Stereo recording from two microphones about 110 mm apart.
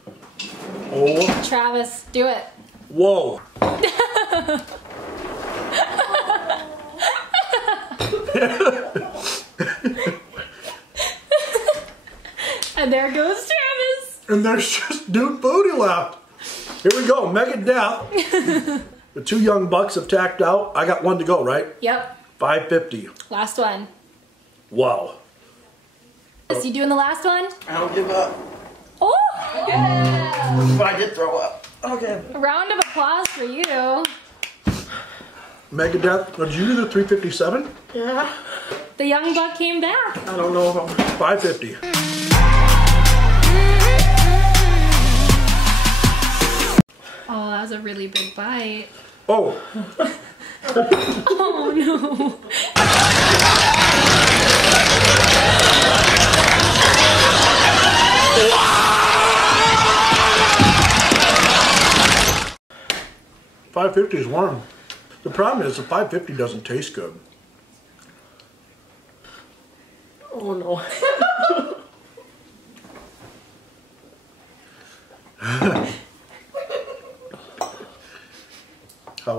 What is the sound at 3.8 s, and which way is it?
Laughter, 60° right (ahead or behind).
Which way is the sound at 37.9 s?
15° left (ahead or behind).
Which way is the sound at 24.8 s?
Centre (ahead or behind).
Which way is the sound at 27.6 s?
25° left (ahead or behind).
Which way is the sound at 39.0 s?
55° right (ahead or behind).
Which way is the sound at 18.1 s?
60° right (ahead or behind).